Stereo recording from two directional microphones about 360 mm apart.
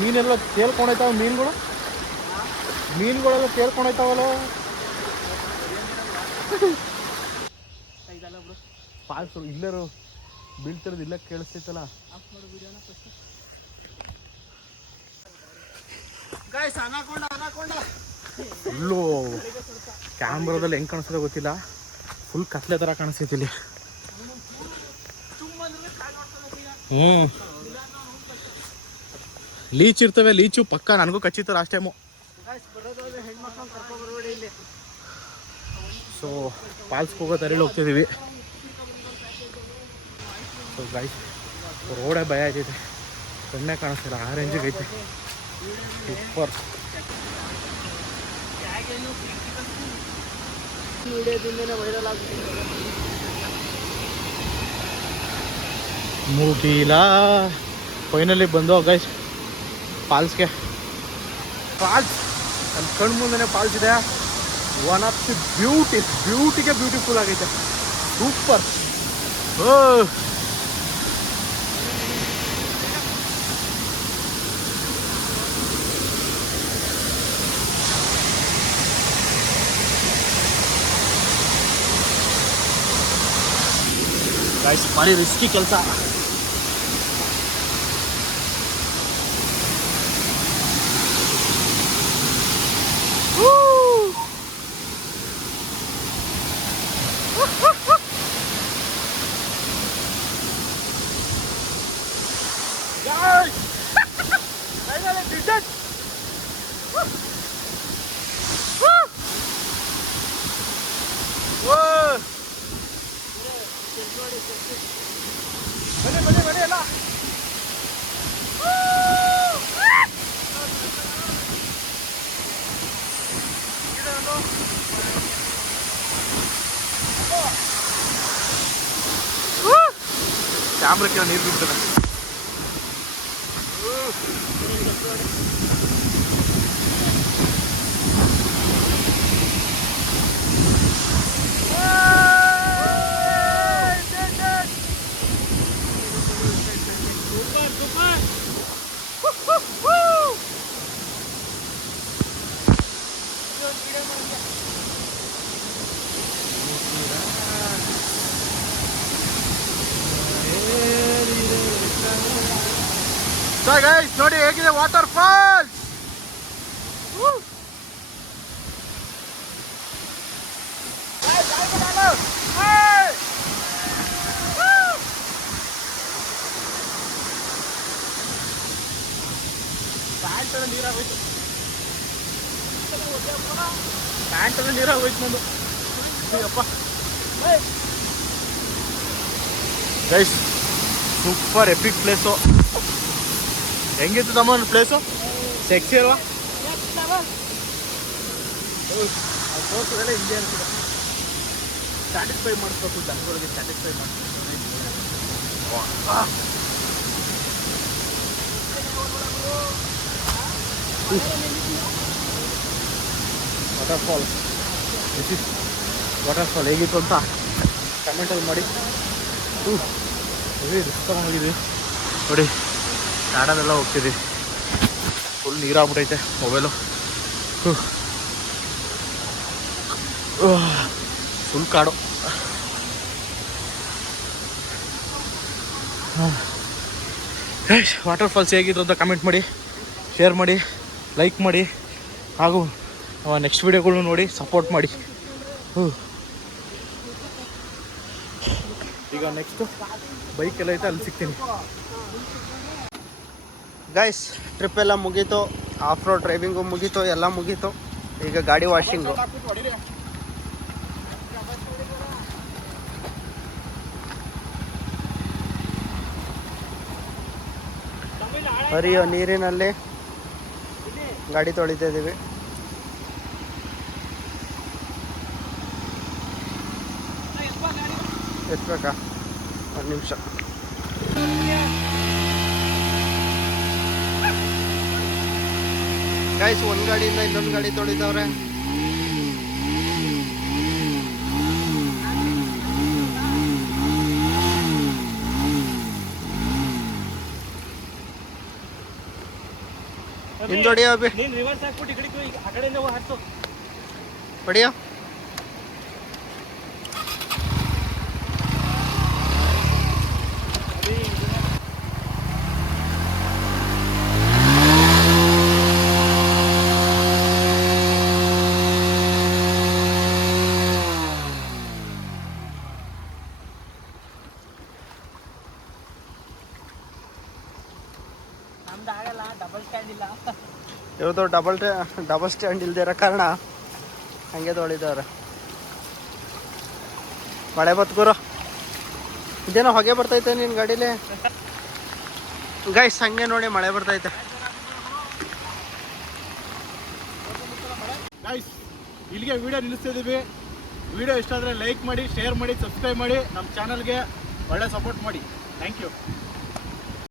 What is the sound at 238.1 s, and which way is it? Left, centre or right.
Speech, centre.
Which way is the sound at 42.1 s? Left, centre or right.
Centre.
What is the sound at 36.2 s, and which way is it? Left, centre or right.
Speech, centre.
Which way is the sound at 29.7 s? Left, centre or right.
Centre.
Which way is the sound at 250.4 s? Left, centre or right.
Centre.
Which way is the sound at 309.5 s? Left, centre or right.
Centre.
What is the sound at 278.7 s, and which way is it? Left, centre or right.
Speech, centre.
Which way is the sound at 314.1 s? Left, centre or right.
Centre.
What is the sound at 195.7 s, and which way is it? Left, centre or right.
Speech, right.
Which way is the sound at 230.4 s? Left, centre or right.
Centre.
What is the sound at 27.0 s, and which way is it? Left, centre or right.
Speech, centre.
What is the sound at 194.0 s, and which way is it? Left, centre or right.
Speech, centre.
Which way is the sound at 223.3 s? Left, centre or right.
Centre.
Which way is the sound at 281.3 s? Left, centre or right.
Centre.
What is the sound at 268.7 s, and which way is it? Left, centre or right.
Speech, centre.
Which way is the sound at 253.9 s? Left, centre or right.
Centre.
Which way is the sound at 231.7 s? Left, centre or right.
Centre.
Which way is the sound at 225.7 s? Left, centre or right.
Centre.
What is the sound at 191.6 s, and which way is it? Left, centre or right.
Speech, centre.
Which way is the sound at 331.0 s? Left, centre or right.
Centre.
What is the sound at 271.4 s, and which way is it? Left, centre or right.
Speech, centre.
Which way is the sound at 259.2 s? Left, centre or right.
Centre.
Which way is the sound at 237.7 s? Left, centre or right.
Centre.